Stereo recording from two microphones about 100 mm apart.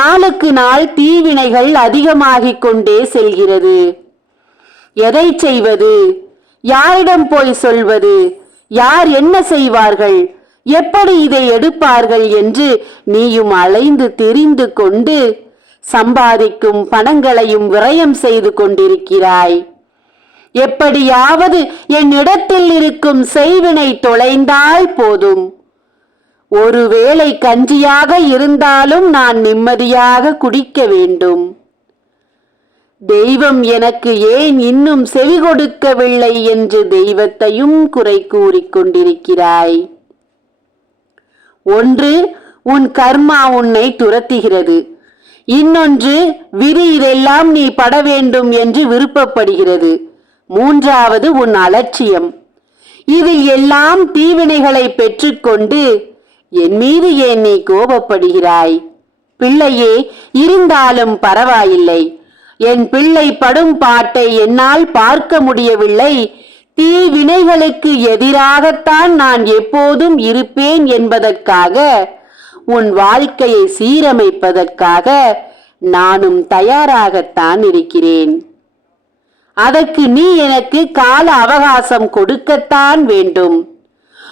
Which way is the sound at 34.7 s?
15° right (ahead or behind).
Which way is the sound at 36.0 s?
45° right (ahead or behind).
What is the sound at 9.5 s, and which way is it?
A woman's voice, 30° right (ahead or behind).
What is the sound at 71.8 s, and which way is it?
A woman's voice, 35° right (ahead or behind).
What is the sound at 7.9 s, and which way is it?
Speech, 25° right (ahead or behind).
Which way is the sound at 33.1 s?
30° right (ahead or behind).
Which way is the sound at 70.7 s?
40° right (ahead or behind).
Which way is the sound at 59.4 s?
40° right (ahead or behind).